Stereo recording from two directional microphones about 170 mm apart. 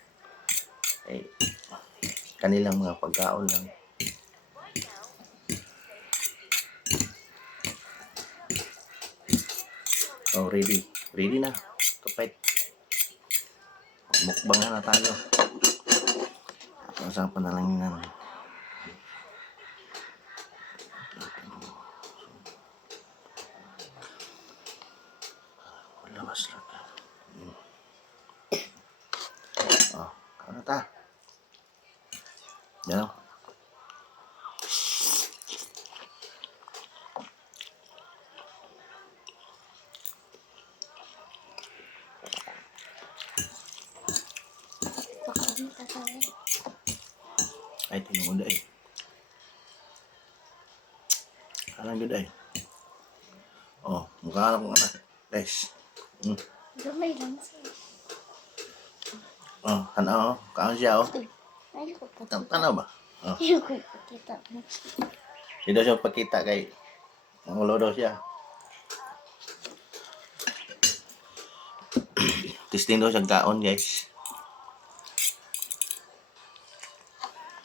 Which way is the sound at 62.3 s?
10° right (ahead or behind).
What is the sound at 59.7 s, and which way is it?
Speech, 10° right (ahead or behind).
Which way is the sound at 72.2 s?
10° right (ahead or behind).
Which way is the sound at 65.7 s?
Centre (ahead or behind).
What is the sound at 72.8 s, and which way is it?
Speech, 10° right (ahead or behind).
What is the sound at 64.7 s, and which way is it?
Speech, 25° left (ahead or behind).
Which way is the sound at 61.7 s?
5° left (ahead or behind).